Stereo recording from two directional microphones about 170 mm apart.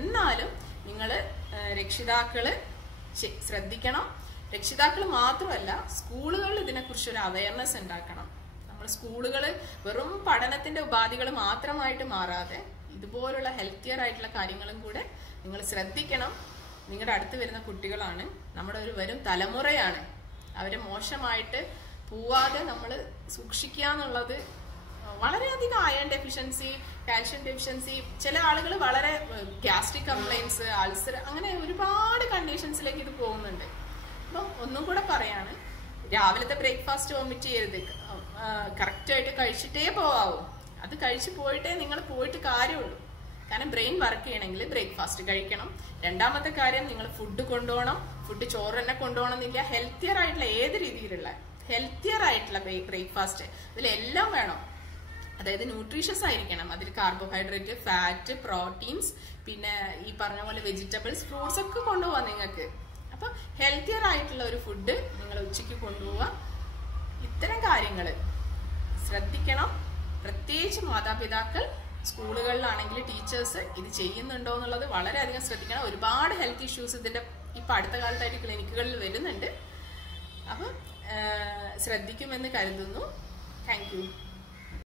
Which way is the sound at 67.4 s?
15° left (ahead or behind).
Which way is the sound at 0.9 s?
15° left (ahead or behind).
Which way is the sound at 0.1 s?
15° left (ahead or behind).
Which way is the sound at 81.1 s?
15° left (ahead or behind).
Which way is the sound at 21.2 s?
15° left (ahead or behind).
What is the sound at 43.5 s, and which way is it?
A woman's voice, 15° left (ahead or behind).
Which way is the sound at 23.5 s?
15° left (ahead or behind).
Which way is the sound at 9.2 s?
15° left (ahead or behind).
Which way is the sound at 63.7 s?
15° left (ahead or behind).